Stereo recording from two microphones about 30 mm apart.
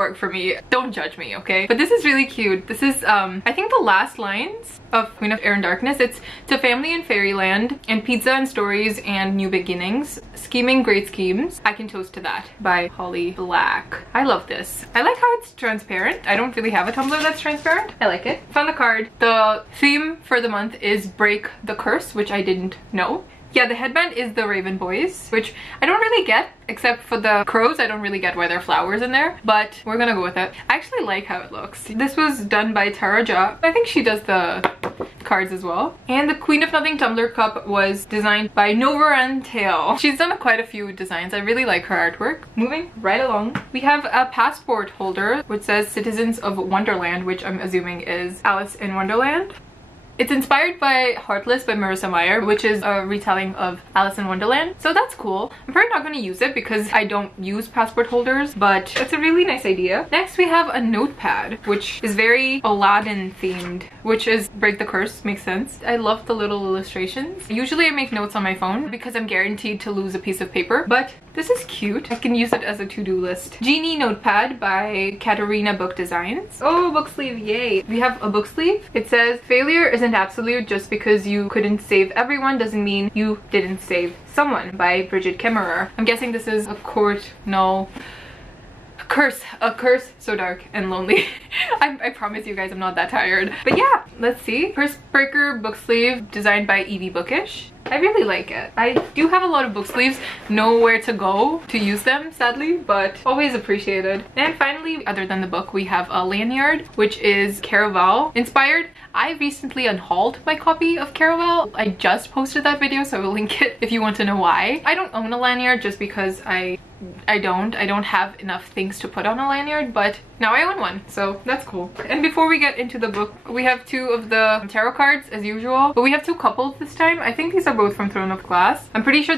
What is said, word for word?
work for me. Don't judge me, okay? But this is really cute. This is um I think the last lines of Queen of Air and Darkness. It's to family in fairyland and pizza and stories and new beginnings, scheming great schemes, I can toast to that, by Holly Black. I love this. I like how it's transparent. I don't really have a tumbler that's transparent. I like it. Found the card. The theme for the month is Break the Curse, which I didn't know. Yeah, the headband is the Raven Boys, which I don't really get, except for the crows. I don't really get why there are flowers in there, but we're gonna go with it. I actually like how it looks. This was done by Tara Ja. I think she does the cards as well. And the Queen of Nothing tumbler cup was designed by Novaran Tail. She's done quite a few designs. I really like her artwork. Moving right along, we have a passport holder which says Citizens of Wonderland, which I'm assuming is Alice in Wonderland. It's inspired by Heartless by Marissa Meyer, which is a retelling of Alice in Wonderland. So that's cool. I'm probably not going to use it because I don't use passport holders, but it's a really nice idea. Next we have a notepad, which is very Aladdin themed, which is Break the Curse. Makes sense. I love the little illustrations. Usually I make notes on my phone because I'm guaranteed to lose a piece of paper, but this is cute. I can use it as a to-do list. Genie notepad by Katarina Book Designs. Oh, book sleeve, yay. We have a book sleeve. It says, failure isn't absolute. Just because you couldn't save everyone doesn't mean you didn't save someone, by Bridget Kemmerer. I'm guessing this is a court, no. A curse, a curse so dark and lonely. I, I promise you guys I'm not that tired. But yeah, let's see. Purse breaker book sleeve designed by Evie Bookish. I really like it. I do have a lot of book sleeves, nowhere to go to use them, sadly, but always appreciated. And finally, other than the book, we have a lanyard, which is Caraval inspired. I recently unhauled my copy of Caraval. I just posted that video, so I will link it if you want to know why. I don't own a lanyard just because I I don't. I don't have enough things to put on a lanyard, but now I own one, so that's cool. And before we get into the book, we have two of the tarot cards as usual, but we have two coupled this time. I think these are both from Throne of Glass. I'm pretty sure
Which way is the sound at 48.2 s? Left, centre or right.
Centre.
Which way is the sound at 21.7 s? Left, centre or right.
Centre.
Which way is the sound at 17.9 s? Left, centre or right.
Centre.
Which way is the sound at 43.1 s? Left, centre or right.
Centre.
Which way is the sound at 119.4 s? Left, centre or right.
Centre.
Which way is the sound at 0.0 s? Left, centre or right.
Centre.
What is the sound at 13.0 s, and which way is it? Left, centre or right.
A woman's voice, centre.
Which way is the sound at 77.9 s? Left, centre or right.
Centre.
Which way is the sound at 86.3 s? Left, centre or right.
Centre.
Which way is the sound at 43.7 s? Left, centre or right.
Centre.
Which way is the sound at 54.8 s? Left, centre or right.
Left.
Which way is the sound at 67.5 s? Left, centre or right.
Centre.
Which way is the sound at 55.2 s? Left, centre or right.
Centre.